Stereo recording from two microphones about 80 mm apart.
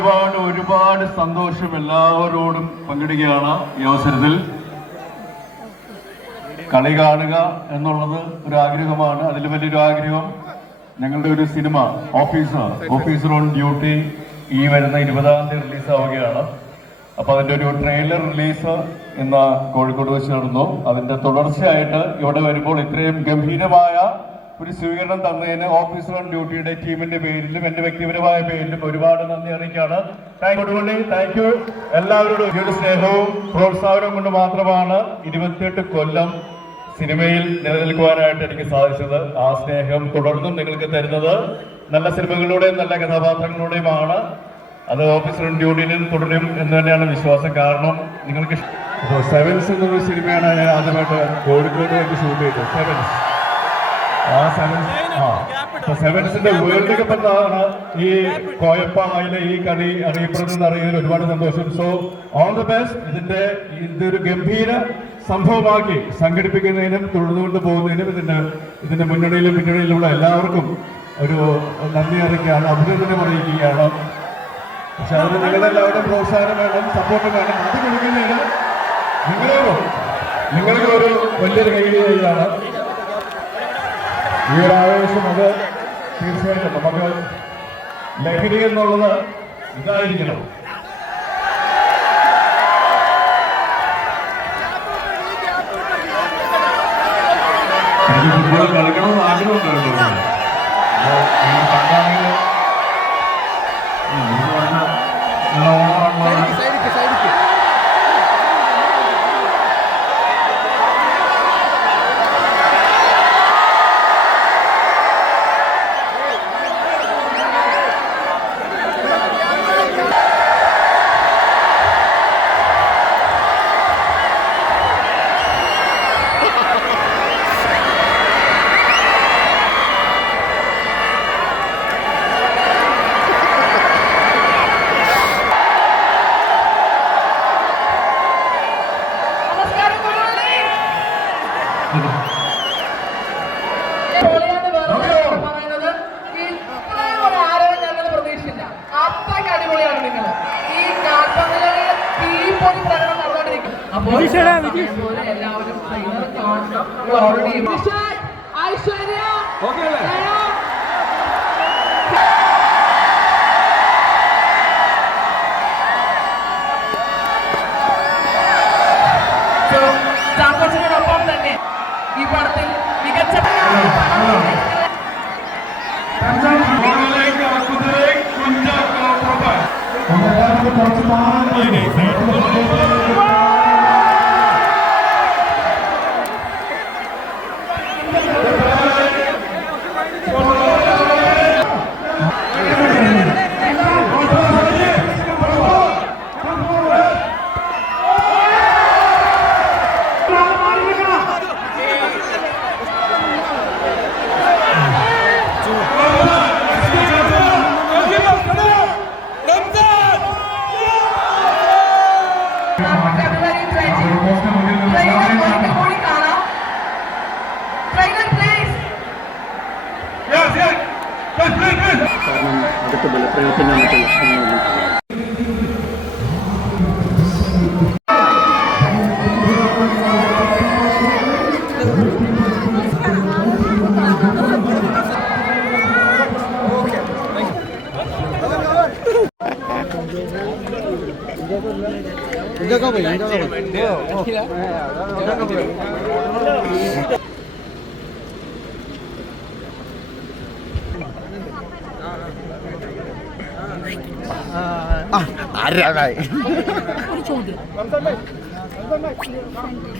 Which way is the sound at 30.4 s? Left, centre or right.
Centre.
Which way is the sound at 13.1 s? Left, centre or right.
Right.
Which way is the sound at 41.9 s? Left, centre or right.
Centre.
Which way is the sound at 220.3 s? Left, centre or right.
Centre.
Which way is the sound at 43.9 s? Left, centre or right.
Centre.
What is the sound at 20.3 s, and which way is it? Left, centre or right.
A man's voice, right.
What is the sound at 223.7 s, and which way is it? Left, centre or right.
Speech, centre.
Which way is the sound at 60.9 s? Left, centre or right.
Right.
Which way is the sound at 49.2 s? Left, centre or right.
Right.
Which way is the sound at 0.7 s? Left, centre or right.
Right.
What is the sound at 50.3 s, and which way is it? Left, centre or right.
A man's voice, right.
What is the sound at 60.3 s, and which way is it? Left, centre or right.
A man's voice, right.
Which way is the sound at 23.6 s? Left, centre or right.
Right.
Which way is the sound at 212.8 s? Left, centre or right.
Centre.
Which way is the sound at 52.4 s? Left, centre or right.
Right.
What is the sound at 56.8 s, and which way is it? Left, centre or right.
A man's voice, right.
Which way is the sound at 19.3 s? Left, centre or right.
Right.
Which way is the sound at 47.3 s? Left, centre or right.
Centre.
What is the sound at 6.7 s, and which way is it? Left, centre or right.
A man's voice, right.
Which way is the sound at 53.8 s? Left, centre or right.
Right.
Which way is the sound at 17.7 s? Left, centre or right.
Right.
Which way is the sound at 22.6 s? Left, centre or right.
Right.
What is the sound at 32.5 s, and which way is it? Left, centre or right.
A man's voice, right.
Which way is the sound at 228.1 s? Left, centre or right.
Centre.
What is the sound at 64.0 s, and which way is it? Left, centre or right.
A man's voice, right.